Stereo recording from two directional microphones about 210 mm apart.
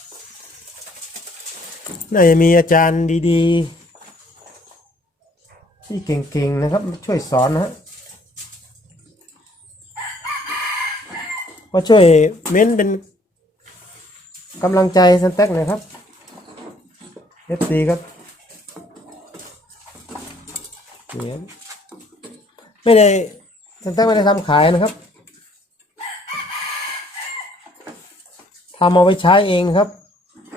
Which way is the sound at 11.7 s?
20° left (ahead or behind).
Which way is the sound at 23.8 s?
20° left (ahead or behind).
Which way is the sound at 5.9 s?
15° left (ahead or behind).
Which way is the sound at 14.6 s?
15° left (ahead or behind).